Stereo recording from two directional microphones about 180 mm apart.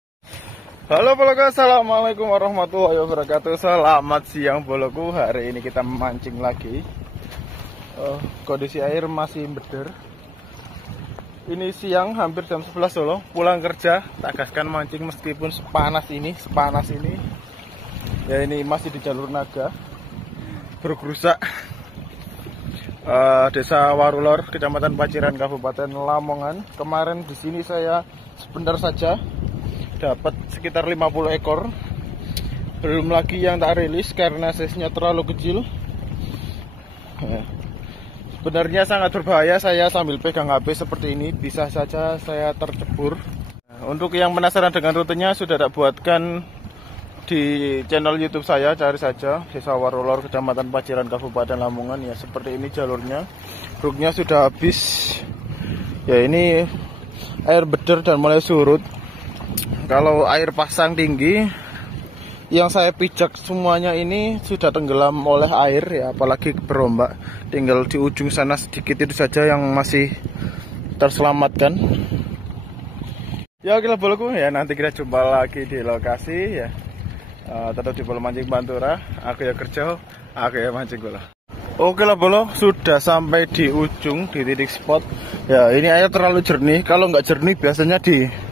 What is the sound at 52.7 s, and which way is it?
Speech, 5° right (ahead or behind).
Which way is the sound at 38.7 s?
10° right (ahead or behind).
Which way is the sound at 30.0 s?
5° right (ahead or behind).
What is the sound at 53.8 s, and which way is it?
Speech, 20° right (ahead or behind).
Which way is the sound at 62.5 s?
35° right (ahead or behind).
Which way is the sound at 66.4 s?
20° right (ahead or behind).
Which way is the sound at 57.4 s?
35° right (ahead or behind).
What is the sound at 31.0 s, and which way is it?
Speech, centre (ahead or behind).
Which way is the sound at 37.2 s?
35° right (ahead or behind).